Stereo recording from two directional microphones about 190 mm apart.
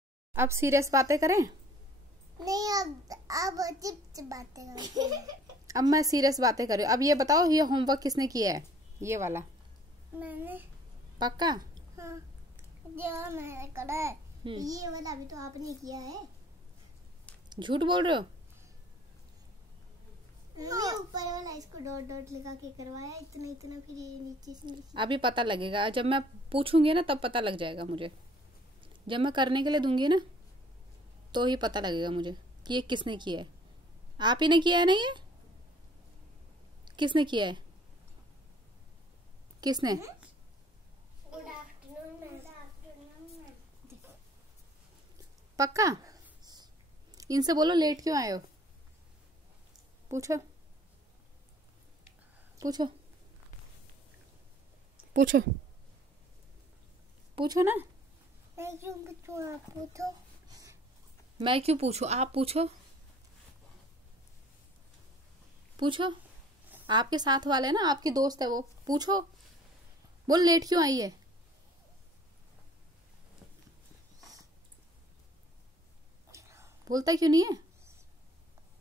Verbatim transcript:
अब सीरियस बातें करें? नहीं, अब अब चिप्स बातें करते हैं। अब मैं सीरियस बातें कर रही हूँ। अब ये बताओ, ये होमवर्क किसने किया है? ये वाला मैंने। पक्का? हाँ, ये मैंने करा है। ये वाला भी तो आपने किया है। झूठ बोल रहे हो? मैं ऊपर वाला इसको डॉट डॉट लगा के करवाया, इतना इतना, फिर ये नीचे से नीचे। अभी पता लगेगा, जब मैं पूछूंगी ना तब पता लग जाएगा मुझे। जब मैं करने के लिए दूंगी ना तो ही पता लगेगा मुझे कि ये किसने किया है। आप ही ने किया है ना? ये किसने किया है? किसने? Good afternoon ma'am. पक्का? इनसे बोलो लेट क्यों आए हो? पूछो पूछो पूछो पूछो ना। मैं क्यों पूछूं? आप पूछो। मैं क्यों पूछूं? आप पूछो पूछो। आपके साथ वाले ना, आपकी दोस्त है वो, पूछो। बोल लेट क्यों आई है? बोलता क्यों नहीं है?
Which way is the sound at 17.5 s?
25° right (ahead or behind).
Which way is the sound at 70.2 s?
20° right (ahead or behind).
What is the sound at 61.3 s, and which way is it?
A woman's voice, 30° right (ahead or behind).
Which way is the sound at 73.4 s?
5° right (ahead or behind).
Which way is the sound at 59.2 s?
15° right (ahead or behind).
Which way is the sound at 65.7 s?
25° right (ahead or behind).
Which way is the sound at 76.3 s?
15° right (ahead or behind).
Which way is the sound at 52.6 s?
20° right (ahead or behind).